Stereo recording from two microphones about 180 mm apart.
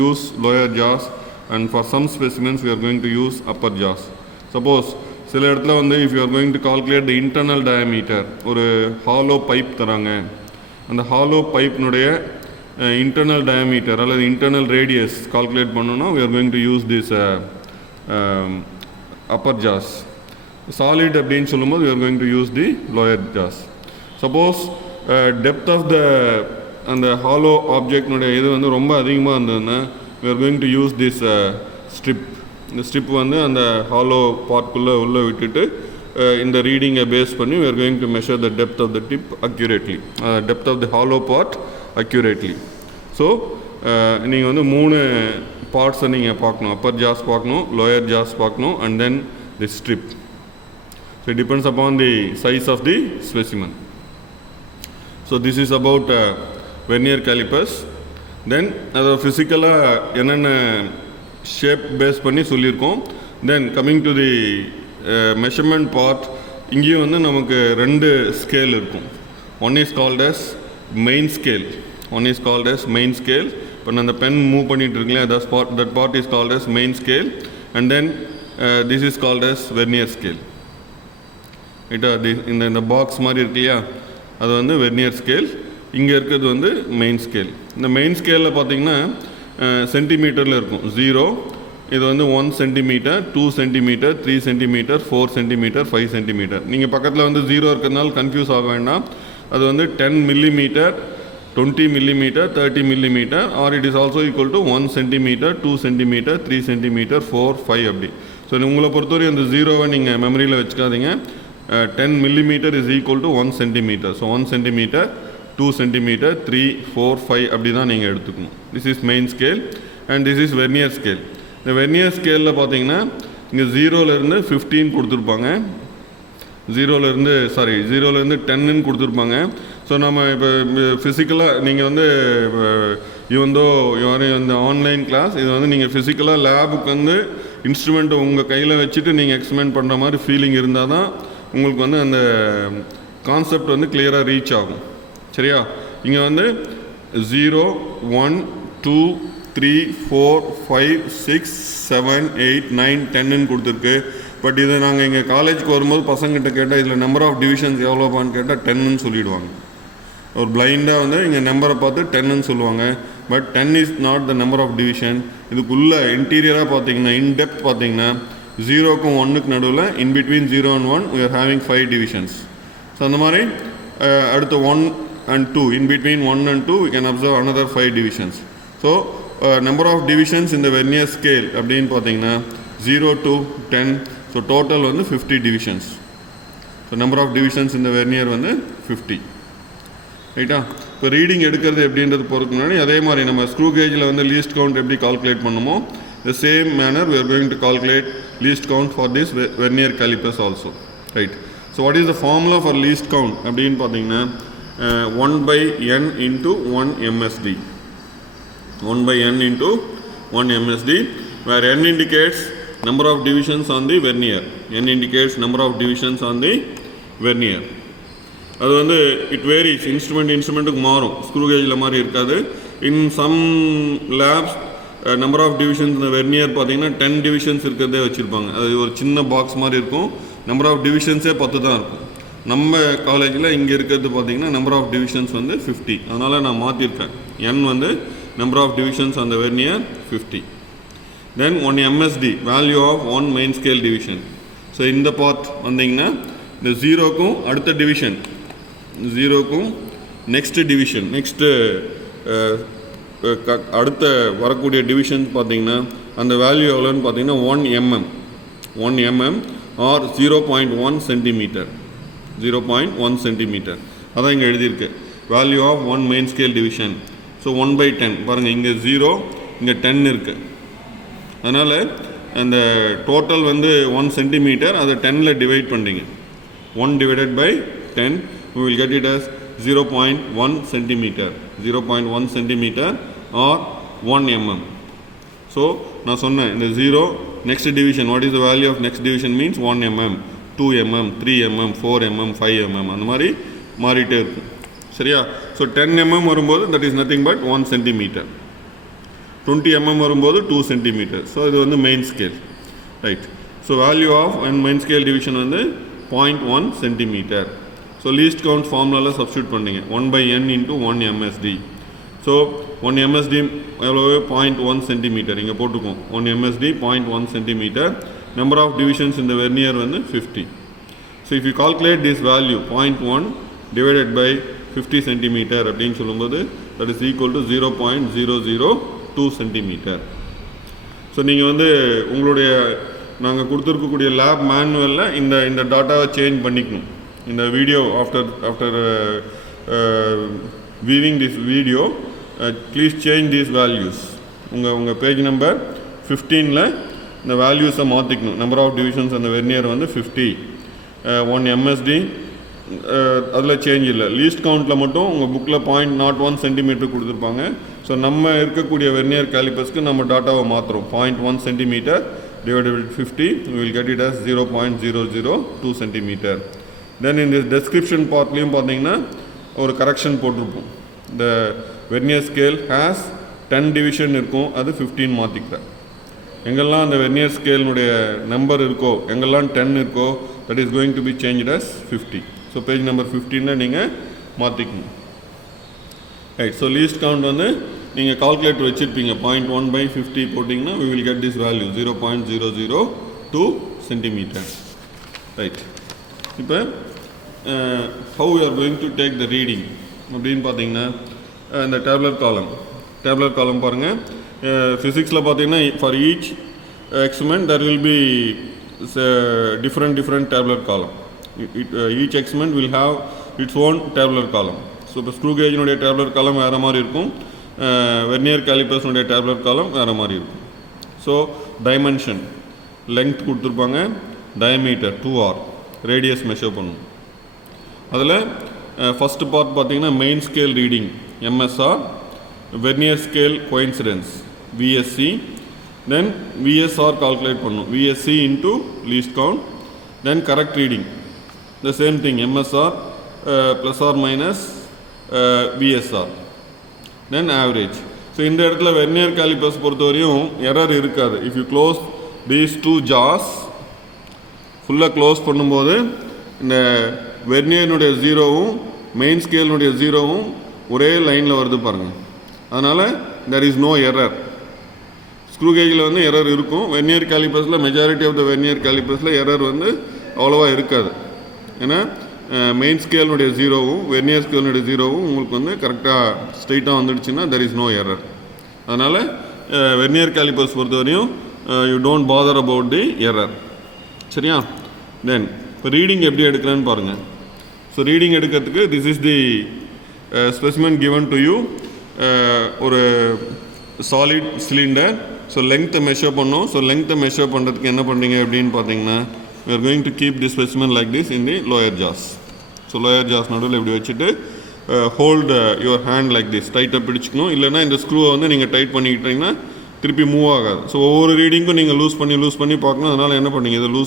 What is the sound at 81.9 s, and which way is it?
A man's voice, 65° right (ahead or behind).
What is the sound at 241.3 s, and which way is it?
A man's voice, 40° right (ahead or behind).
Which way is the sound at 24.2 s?
55° right (ahead or behind).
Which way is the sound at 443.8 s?
35° right (ahead or behind).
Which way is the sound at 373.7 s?
40° right (ahead or behind).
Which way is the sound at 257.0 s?
35° right (ahead or behind).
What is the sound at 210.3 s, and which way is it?
A man's voice, 35° right (ahead or behind).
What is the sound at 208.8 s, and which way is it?
Speech, 35° right (ahead or behind).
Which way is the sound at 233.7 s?
50° right (ahead or behind).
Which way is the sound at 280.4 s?
35° right (ahead or behind).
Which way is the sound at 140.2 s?
70° right (ahead or behind).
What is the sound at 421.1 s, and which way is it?
A man's voice, 35° right (ahead or behind).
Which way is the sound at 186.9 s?
55° right (ahead or behind).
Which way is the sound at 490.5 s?
50° right (ahead or behind).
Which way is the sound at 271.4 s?
40° right (ahead or behind).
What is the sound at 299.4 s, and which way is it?
A man's voice, 45° right (ahead or behind).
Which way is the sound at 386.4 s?
40° right (ahead or behind).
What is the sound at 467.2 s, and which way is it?
Speech, 30° right (ahead or behind).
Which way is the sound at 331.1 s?
40° right (ahead or behind).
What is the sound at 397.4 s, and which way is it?
A man's voice, 40° right (ahead or behind).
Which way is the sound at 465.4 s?
20° right (ahead or behind).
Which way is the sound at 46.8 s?
60° right (ahead or behind).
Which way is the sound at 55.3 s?
55° right (ahead or behind).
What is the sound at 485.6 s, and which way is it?
A man's voice, 35° right (ahead or behind).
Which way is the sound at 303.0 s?
50° right (ahead or behind).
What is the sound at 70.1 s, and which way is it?
A man's voice, 60° right (ahead or behind).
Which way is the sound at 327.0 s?
40° right (ahead or behind).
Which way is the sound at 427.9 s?
40° right (ahead or behind).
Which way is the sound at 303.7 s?
45° right (ahead or behind).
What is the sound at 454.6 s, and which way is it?
A man's voice, 30° right (ahead or behind).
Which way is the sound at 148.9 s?
55° right (ahead or behind).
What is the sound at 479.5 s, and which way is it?
A man's voice, 40° right (ahead or behind).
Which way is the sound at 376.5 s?
40° right (ahead or behind).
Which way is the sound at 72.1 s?
75° right (ahead or behind).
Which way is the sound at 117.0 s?
70° right (ahead or behind).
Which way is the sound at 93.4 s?
70° right (ahead or behind).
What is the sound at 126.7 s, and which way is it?
A man's voice, 70° right (ahead or behind).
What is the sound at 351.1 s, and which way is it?
A man's voice, 45° right (ahead or behind).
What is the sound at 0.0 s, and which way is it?
A man's voice, 50° right (ahead or behind).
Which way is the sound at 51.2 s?
55° right (ahead or behind).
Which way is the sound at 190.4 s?
55° right (ahead or behind).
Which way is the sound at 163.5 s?
50° right (ahead or behind).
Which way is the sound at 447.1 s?
35° right (ahead or behind).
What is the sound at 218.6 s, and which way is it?
A man's voice, 40° right (ahead or behind).